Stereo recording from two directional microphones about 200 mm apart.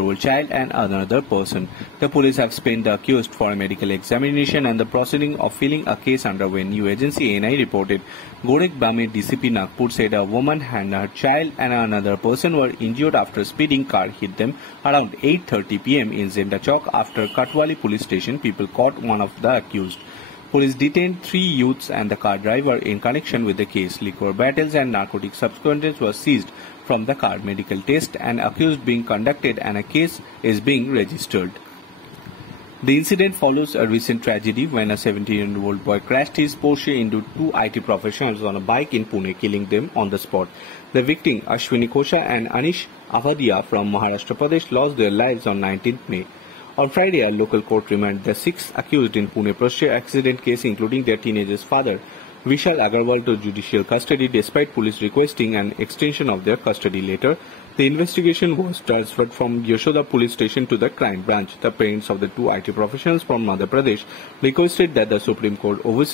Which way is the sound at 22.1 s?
50° left (ahead or behind).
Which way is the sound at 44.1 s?
45° left (ahead or behind).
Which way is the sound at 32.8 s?
50° left (ahead or behind).